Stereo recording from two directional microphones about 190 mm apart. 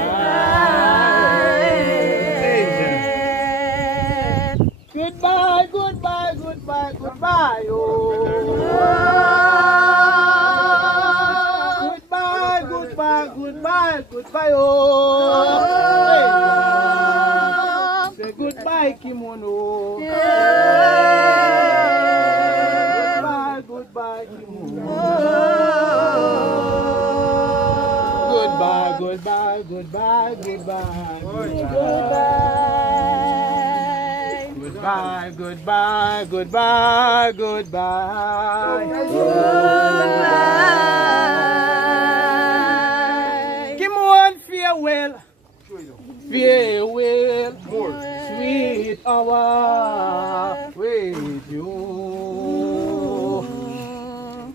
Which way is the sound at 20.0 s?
20° left (ahead or behind).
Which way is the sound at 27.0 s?
20° left (ahead or behind).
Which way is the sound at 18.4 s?
40° left (ahead or behind).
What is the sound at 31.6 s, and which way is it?
Music, 25° left (ahead or behind).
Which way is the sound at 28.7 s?
40° left (ahead or behind).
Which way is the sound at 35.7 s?
10° left (ahead or behind).